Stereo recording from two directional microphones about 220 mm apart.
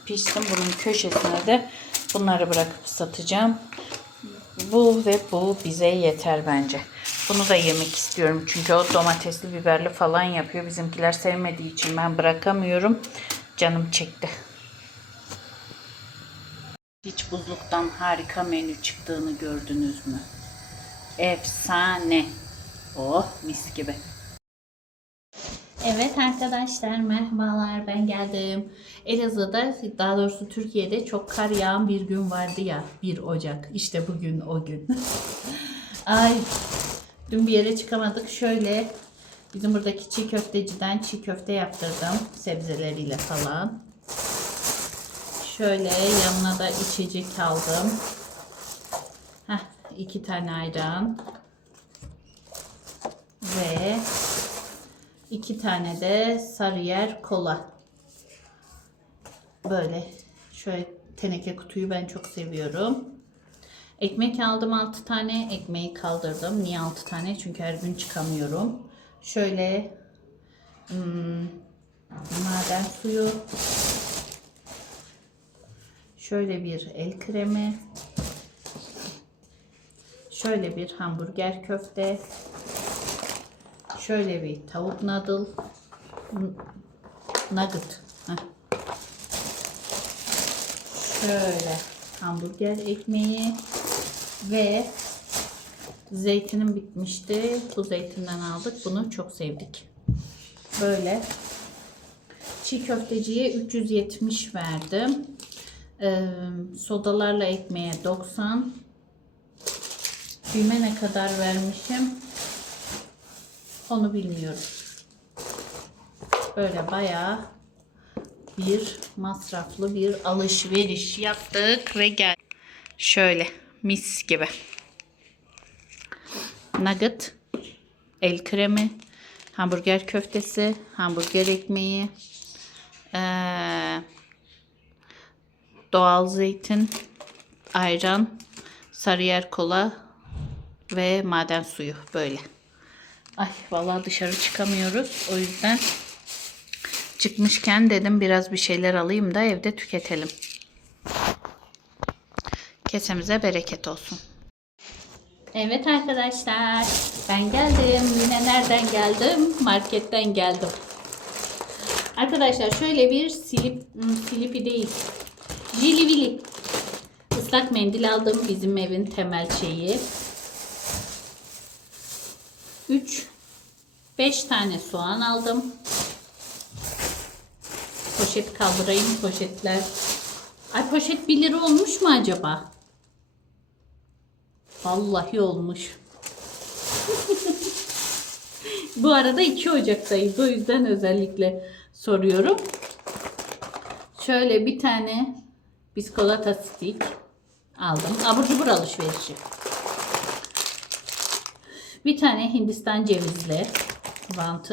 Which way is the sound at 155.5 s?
5° right (ahead or behind).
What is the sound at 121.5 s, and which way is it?
Speech, 15° right (ahead or behind).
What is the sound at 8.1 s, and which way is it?
Speech, 10° right (ahead or behind).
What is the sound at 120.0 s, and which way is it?
Speech, 5° right (ahead or behind).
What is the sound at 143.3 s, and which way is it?
Speech, 20° right (ahead or behind).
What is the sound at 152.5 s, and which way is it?
Speech, centre (ahead or behind).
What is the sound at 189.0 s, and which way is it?
Speech, centre (ahead or behind).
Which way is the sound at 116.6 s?
10° right (ahead or behind).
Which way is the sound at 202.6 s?
5° right (ahead or behind).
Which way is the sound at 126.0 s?
5° right (ahead or behind).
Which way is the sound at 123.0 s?
Centre (ahead or behind).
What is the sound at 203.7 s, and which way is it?
Crumpling, 45° right (ahead or behind).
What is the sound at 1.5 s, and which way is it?
Speech, centre (ahead or behind).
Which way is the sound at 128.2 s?
Centre (ahead or behind).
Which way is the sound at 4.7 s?
5° left (ahead or behind).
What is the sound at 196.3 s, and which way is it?
Speech, 5° right (ahead or behind).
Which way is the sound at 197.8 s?
5° right (ahead or behind).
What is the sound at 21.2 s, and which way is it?
Speech, 5° left (ahead or behind).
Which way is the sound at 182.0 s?
Centre (ahead or behind).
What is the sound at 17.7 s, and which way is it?
Speech, 5° left (ahead or behind).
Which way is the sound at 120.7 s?
5° right (ahead or behind).